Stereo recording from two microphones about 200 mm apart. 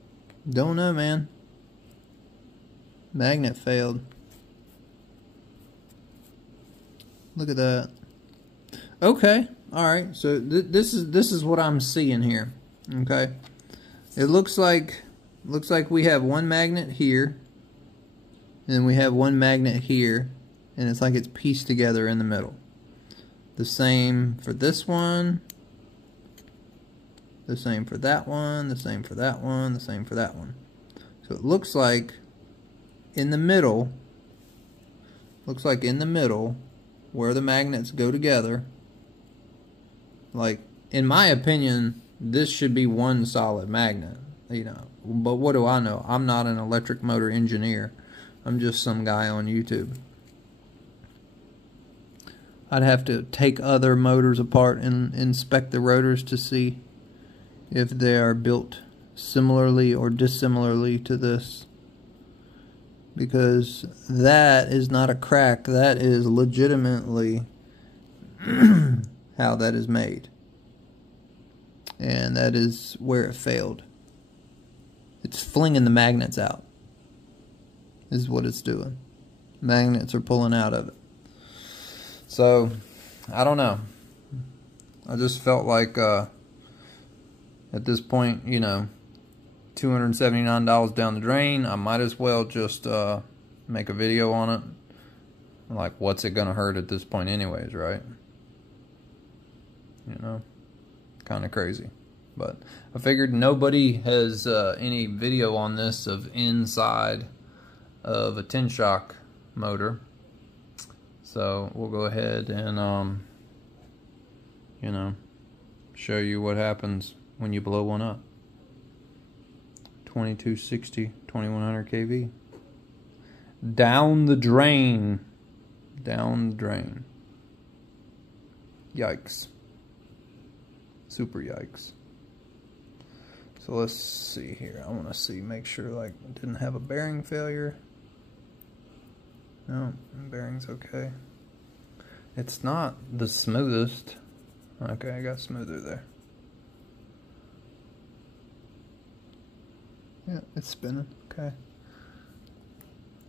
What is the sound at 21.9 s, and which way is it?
Speech, 20° left (ahead or behind).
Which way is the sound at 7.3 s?
35° left (ahead or behind).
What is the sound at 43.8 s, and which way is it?
Speech, 20° left (ahead or behind).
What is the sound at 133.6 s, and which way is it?
Speech, 15° left (ahead or behind).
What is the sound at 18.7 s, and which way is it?
Speech, 25° left (ahead or behind).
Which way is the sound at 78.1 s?
25° left (ahead or behind).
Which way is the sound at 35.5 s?
20° left (ahead or behind).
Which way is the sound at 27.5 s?
20° left (ahead or behind).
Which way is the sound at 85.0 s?
20° left (ahead or behind).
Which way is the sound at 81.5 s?
25° left (ahead or behind).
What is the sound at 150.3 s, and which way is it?
Speech, 30° left (ahead or behind).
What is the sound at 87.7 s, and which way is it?
Speech, 15° left (ahead or behind).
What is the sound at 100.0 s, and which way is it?
Speech, 15° left (ahead or behind).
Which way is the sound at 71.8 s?
30° left (ahead or behind).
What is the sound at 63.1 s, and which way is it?
Speech, 30° left (ahead or behind).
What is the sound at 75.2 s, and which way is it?
Speech, 25° left (ahead or behind).